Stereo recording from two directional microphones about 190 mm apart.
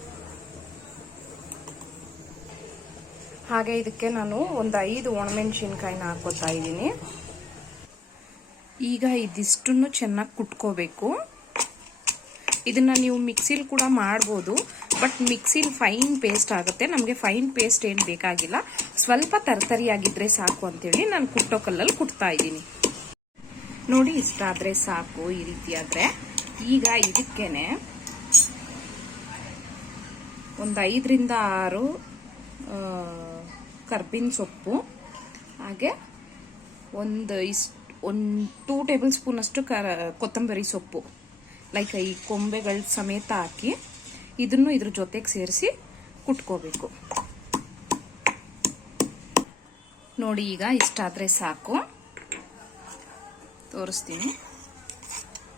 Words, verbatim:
ಹಾಗೆ ಇದಕ್ಕೆ ನಾನು ಒಂದು ಐದು ಒಣಮೆಣಸಿನ್ಕಾಯಿನ ಹಾಕೋತಾ ಇದ್ದೀನಿ. ಈಗ ಇದಿಷ್ಟನ್ನು ಚೆನ್ನಾಗಿ ಕುಟ್ಕೋಬೇಕು. ಇದನ್ನ ನೀವು ಮಿಕ್ಸಿಲಿ ಕೂಡ ಮಾಡ್ಬೋದು, ಬಟ್ ಮಿಕ್ಸಿಲಿ ಫೈನ್ ಪೇಸ್ಟ್ ಆಗುತ್ತೆ. ನಮಗೆ ಫೈನ್ ಪೇಸ್ಟ್ ಏನು ಬೇಕಾಗಿಲ್ಲ, ಸ್ವಲ್ಪ ತರತರಿಯಾಗಿದ್ರೆ ಸಾಕು ಅಂತೇಳಿ ನಾನು ಕುಟ್ಟೋ ಕಲ್ಲಲ್ಲಿ ಕುಟ್ತಾ ಇದ್ದೀನಿ. ನೋಡಿ, ಇಷ್ಟಾದ್ರೆ ಸಾಕು. ಈ ರೀತಿ ಆದ್ರೆ ಈಗ ಇದಕ್ಕೇನೆ ಒಂದು ಐದರಿಂದ ಆರು ಕರ್ಬೇವಿನ ಸೊಪ್ಪು, ಹಾಗೆ ಒಂದು ಇಷ್ಟು ಒಂದು ಟೂ ಟೇಬಲ್ ಸ್ಪೂನ್ ಅಷ್ಟು ಕರ ಕೊತ್ತಂಬರಿ ಸೊಪ್ಪು ಲೈಕ್ ಈ ಕೊಂಬೆಗಳ ಸಮೇತ ಹಾಕಿ ಇದನ್ನು ಇದ್ರ ಜೊತೆಗೆ ಸೇರಿಸಿ ಕುಟ್ಕೋಬೇಕು. ನೋಡಿ, ಈಗ ಇಷ್ಟಾದ್ರೆ ಸಾಕು. ತೋರಿಸ್ತೀನಿ.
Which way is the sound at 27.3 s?
10° right (ahead or behind).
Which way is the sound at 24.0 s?
10° right (ahead or behind).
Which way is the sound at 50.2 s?
Centre (ahead or behind).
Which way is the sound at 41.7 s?
10° right (ahead or behind).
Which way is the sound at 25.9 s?
15° right (ahead or behind).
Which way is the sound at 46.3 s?
5° right (ahead or behind).